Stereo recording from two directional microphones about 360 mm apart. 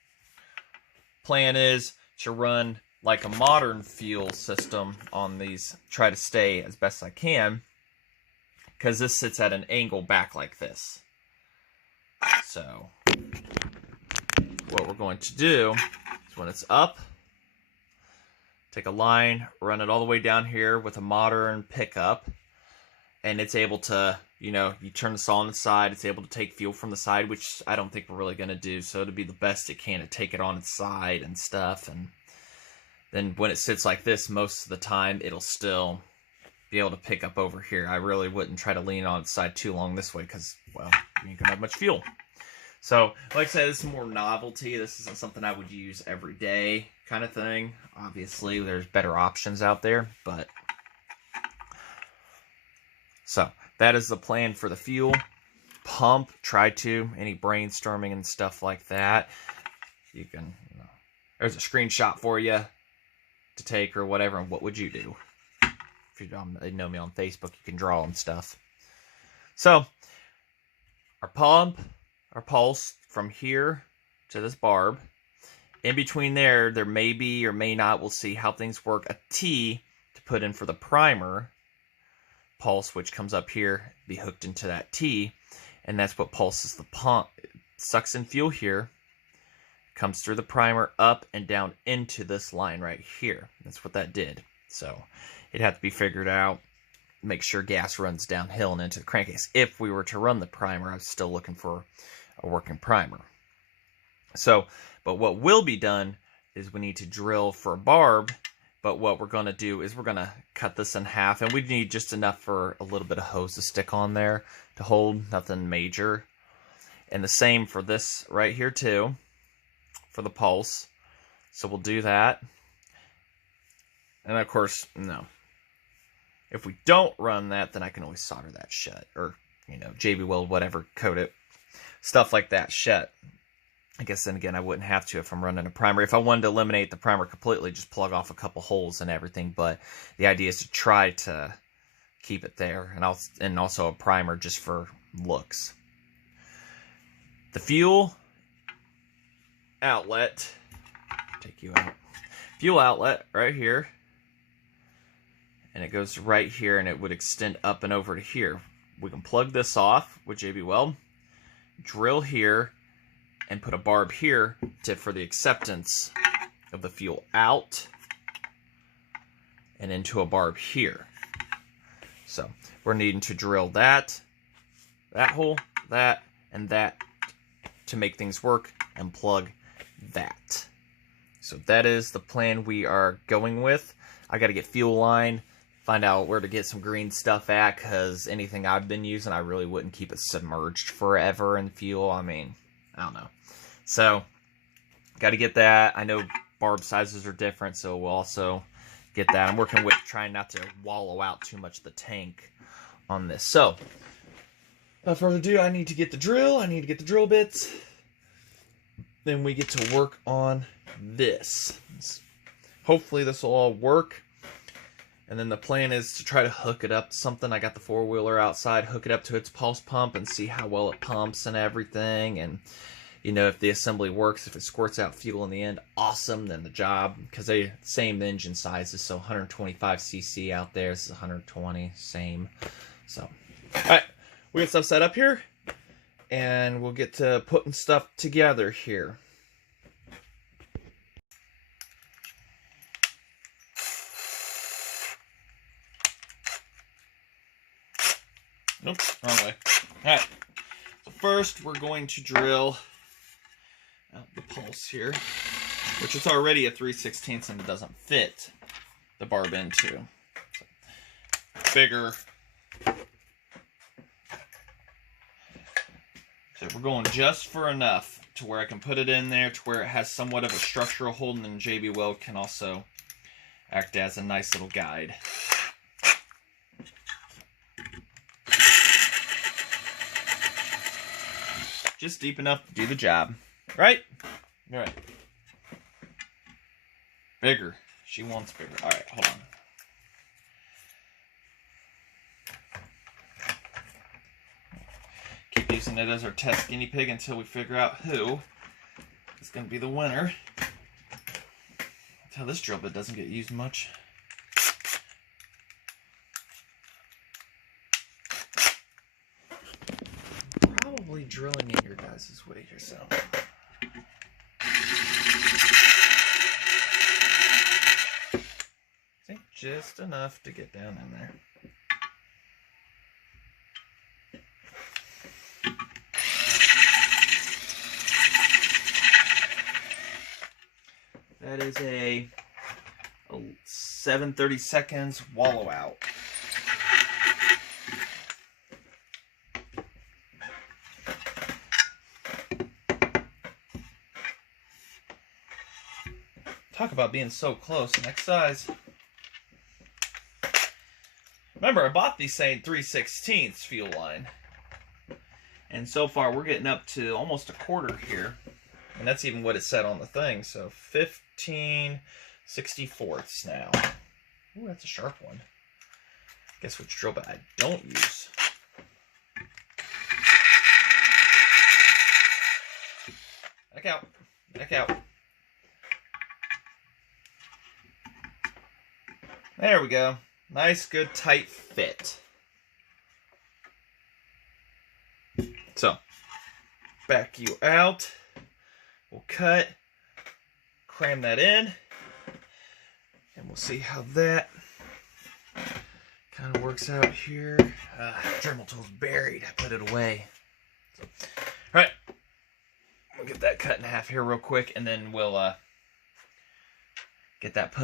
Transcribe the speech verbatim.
Plan is to run like a modern fuel system on these, try to stay as best I can, because this sits at an angle back like this. So what we're going to do is when it's up, take a line, run it all the way down here with a modern pickup, and it's able to, you know, you turn the saw on the side, it's able to take fuel from the side, which I don't think we're really going to do, so it'll be the best it can to take it on its side and stuff, and then when it sits like this, most of the time, it'll still be able to pick up over here. I really wouldn't try to lean on its side too long this way because, well, you ain't going to have much fuel. So, like I said, this is more novelty. This isn't something I would use every day kind of thing. Obviously, there's better options out there, but... So, that is the plan for the fuel pump. Try to, any brainstorming and stuff like that. You can, you know, there's a screenshot for you to take or whatever, and what would you do? If you don't know me on Facebook, you can draw and stuff. So, our pump, our pulse from here to this barb. In between there, there may be or may not, we'll see how things work, a T to put in for the primer pulse, which comes up here, be hooked into that T, and that's what pulses the pump. It sucks in fuel here, comes through the primer up and down into this line right here. That's what that did. So it had to be figured out. Make sure gas runs downhill and into the crankcase. If we were to run the primer, I was still looking for a working primer. So, but what will be done is we need to drill for a barb. But what we're going to do is we're going to cut this in half. And we need just enough for a little bit of hose to stick on there to hold, nothing major. And the same for this right here too, for the pulse. So we'll do that. And of course, no. If we don't run that, then I can always solder that shut. Or, you know, J B Weld, whatever, coat it. Stuff like that shut. I guess then again, I wouldn't have to if I'm running a primer. If I wanted to eliminate the primer completely, just plug off a couple holes and everything. But the idea is to try to keep it there. And, I'll, and also a primer just for looks. The fuel outlet. Take you out. Fuel outlet right here. And it goes right here, and it would extend up and over to here. We can plug this off with J B Weld. Drill here. And put a barb here to, for the acceptance of the fuel out and into a barb here. So we're needing to drill that, that hole, that, and that to make things work, and plug that. So that is the plan we are going with. I got to get fuel line, find out where to get some green stuff at, because anything I've been using, I really wouldn't keep it submerged forever in fuel. I mean, I don't know. So, got to get that. I know barb sizes are different, so we'll also get that. I'm working with trying not to wallow out too much of the tank on this. So, Without further ado, I need to get the drill. I need to get the drill bits. Then we get to work on this. Hopefully this will all work. And then the plan is to try to hook it up to something. I got the four-wheeler outside, hook it up to its pulse pump and see how well it pumps and everything. And, you know, if the assembly works, if it squirts out fuel in the end, awesome, then the job. Because they same engine sizes, so one hundred twenty-five c c out there. This is one hundred twenty, same. So, all right, we get stuff set up here. And we'll get to putting stuff together here. Nope, wrong way. Alright, so first we're going to drill out the pulse here, which is already a three sixteenths and it doesn't fit the barb into. So, bigger. So we're going just for enough to where I can put it in there to where it has somewhat of a structural hold, and then J B Weld can also act as a nice little guide. Just deep enough to do the job. Right? All right. Bigger. She wants bigger. All right, hold on. Keep using it as our test guinea pig until we figure out who is going to be the winner. Until this drill bit doesn't get used much. Probably drilling in your guys' way here, so. See, just enough to get down in there. That is a, a seven thirty-seconds wallow out. Talk about being so close. Next size. Remember, I bought these saying three sixteenths fuel line. And so far, we're getting up to almost a quarter here. And that's even what it said on the thing. So fifteen sixty-fourths now. Ooh, that's a sharp one. Guess which drill bit I don't use. Back out. Back out. There we go. Nice, good, tight fit. So, back you out. We'll cut, cram that in, and we'll see how that kind of works out here. Uh, Dremel tool's buried. I put it away. So, all right. We'll get that cut in half here real quick, and then we'll uh, get that put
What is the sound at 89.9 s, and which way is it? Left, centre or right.
Speech, left.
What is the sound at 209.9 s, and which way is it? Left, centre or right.
Speech, left.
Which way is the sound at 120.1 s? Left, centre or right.
Left.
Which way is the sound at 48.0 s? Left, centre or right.
Left.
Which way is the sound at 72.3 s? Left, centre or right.
Left.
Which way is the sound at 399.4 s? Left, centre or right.
Left.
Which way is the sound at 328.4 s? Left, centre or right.
Centre.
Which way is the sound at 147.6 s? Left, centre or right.
Left.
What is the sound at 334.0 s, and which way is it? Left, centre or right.
Speech, left.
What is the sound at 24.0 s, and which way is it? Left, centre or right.
Speech, left.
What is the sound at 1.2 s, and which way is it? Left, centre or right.
Speech, centre.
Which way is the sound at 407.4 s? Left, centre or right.
Left.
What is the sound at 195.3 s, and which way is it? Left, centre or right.
Speech, left.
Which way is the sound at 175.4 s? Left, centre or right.
Left.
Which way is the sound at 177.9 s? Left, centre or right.
Left.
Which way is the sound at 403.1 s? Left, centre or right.
Centre.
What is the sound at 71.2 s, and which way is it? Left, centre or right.
Speech, left.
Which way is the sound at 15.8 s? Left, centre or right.
Centre.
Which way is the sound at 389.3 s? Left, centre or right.
Left.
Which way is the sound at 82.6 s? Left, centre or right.
Left.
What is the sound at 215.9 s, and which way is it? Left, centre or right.
Speech, left.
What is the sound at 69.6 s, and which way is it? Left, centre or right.
Speech, left.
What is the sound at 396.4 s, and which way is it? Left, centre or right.
Speech, left.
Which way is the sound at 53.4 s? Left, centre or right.
Left.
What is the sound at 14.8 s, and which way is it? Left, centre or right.
Speech, left.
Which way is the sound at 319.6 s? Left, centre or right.
Left.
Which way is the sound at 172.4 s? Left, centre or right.
Left.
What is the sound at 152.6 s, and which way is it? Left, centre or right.
Speech, left.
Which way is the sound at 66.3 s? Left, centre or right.
Left.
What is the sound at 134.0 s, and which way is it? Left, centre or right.
Speech, left.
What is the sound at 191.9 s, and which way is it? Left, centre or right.
Speech, left.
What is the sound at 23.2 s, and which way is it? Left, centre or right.
Speech, left.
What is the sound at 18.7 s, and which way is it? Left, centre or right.
Speech, left.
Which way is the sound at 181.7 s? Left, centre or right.
Left.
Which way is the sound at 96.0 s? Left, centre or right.
Left.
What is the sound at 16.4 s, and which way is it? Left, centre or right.
Speech, left.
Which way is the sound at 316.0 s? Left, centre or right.
Centre.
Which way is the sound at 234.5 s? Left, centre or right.
Left.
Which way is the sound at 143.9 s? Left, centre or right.
Left.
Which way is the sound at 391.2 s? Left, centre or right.
Left.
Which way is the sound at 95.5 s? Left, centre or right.
Left.